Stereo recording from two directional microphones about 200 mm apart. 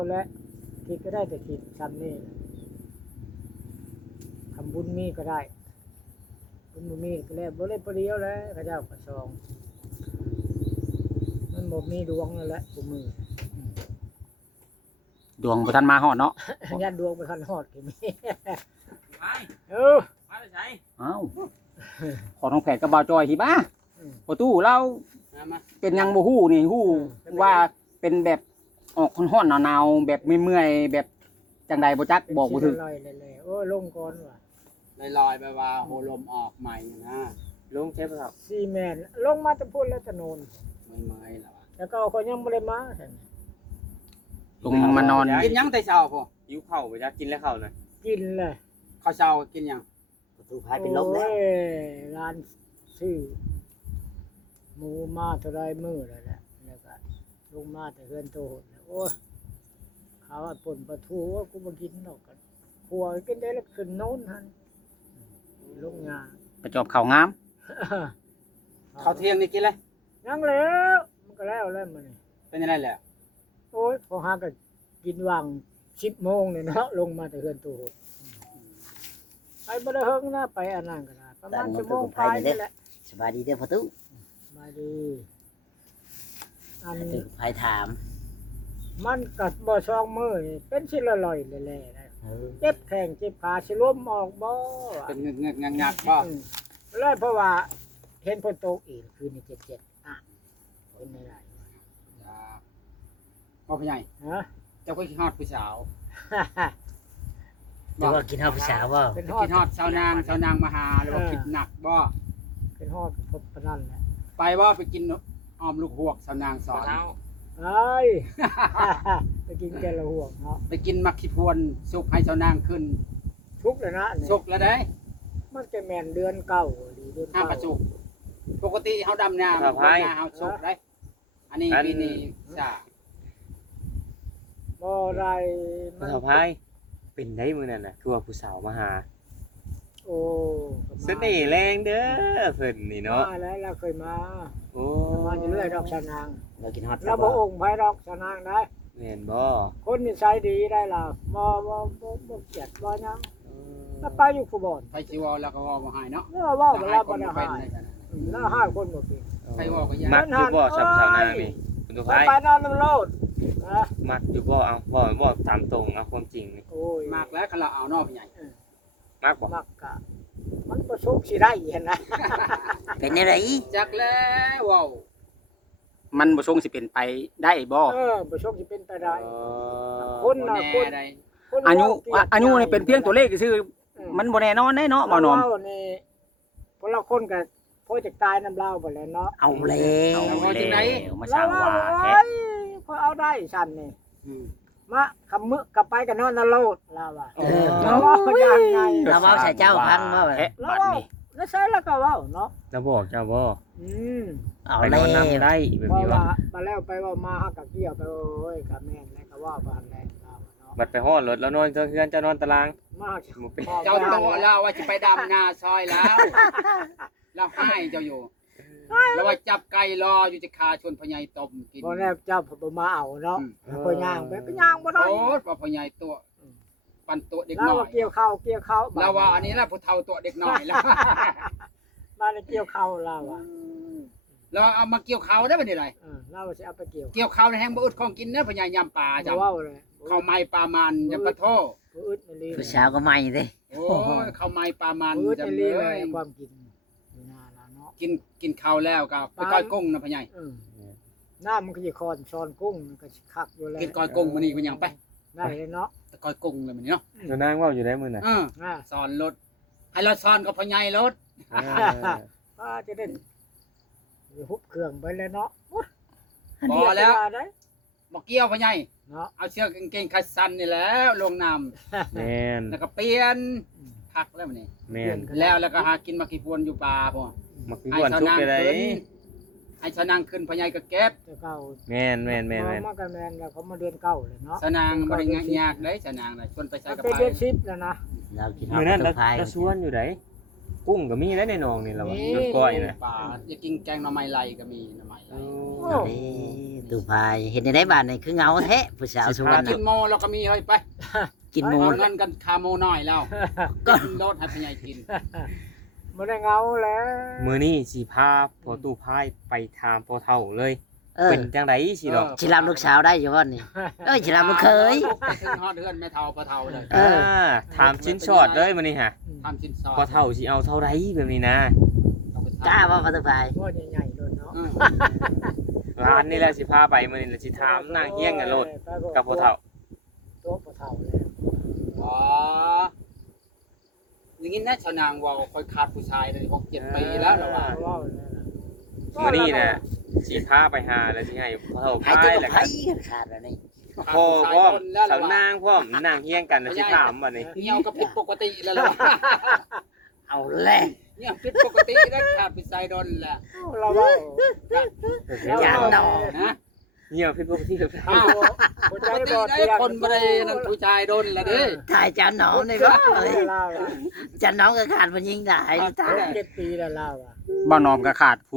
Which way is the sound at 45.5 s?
55° right (ahead or behind).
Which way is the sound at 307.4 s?
55° right (ahead or behind).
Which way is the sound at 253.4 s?
Centre (ahead or behind).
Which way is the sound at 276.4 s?
50° right (ahead or behind).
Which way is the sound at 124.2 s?
50° right (ahead or behind).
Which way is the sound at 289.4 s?
45° right (ahead or behind).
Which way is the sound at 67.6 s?
5° right (ahead or behind).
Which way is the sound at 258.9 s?
50° right (ahead or behind).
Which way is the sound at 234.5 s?
55° right (ahead or behind).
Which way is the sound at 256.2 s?
50° right (ahead or behind).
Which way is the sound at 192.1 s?
5° right (ahead or behind).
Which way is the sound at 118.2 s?
55° right (ahead or behind).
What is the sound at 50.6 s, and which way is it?
Speech, 20° left (ahead or behind).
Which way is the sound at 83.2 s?
50° left (ahead or behind).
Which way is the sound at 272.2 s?
50° right (ahead or behind).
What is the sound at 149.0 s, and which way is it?
Speech, 55° right (ahead or behind).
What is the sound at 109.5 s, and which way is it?
Speech, 50° right (ahead or behind).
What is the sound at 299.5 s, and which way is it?
Speech, 50° right (ahead or behind).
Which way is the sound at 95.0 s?
55° right (ahead or behind).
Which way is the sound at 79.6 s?
5° right (ahead or behind).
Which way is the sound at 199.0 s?
50° left (ahead or behind).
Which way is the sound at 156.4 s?
Centre (ahead or behind).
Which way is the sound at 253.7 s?
50° right (ahead or behind).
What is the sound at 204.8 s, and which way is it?
Speech, 55° left (ahead or behind).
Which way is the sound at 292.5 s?
55° right (ahead or behind).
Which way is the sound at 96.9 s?
5° right (ahead or behind).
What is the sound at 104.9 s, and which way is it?
Speech, 55° right (ahead or behind).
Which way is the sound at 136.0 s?
60° right (ahead or behind).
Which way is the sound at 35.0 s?
55° right (ahead or behind).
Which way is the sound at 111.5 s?
50° right (ahead or behind).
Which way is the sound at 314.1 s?
60° left (ahead or behind).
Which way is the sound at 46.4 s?
15° right (ahead or behind).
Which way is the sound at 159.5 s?
50° right (ahead or behind).